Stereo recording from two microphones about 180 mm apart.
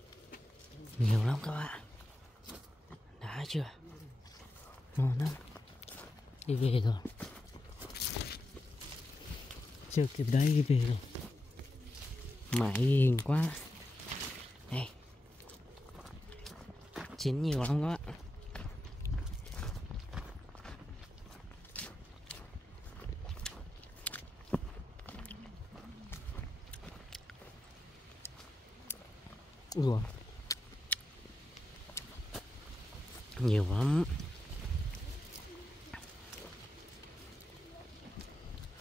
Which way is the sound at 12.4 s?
5° left (ahead or behind).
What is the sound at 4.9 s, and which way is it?
Speech, 15° left (ahead or behind).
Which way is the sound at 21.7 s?
5° left (ahead or behind).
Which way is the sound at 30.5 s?
20° left (ahead or behind).